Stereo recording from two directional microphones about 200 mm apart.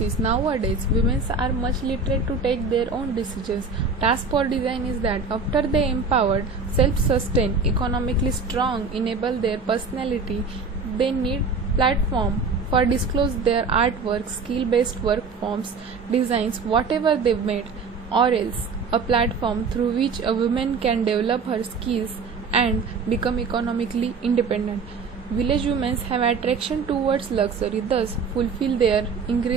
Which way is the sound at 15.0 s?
20° right (ahead or behind).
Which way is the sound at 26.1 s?
30° right (ahead or behind).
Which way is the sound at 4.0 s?
25° right (ahead or behind).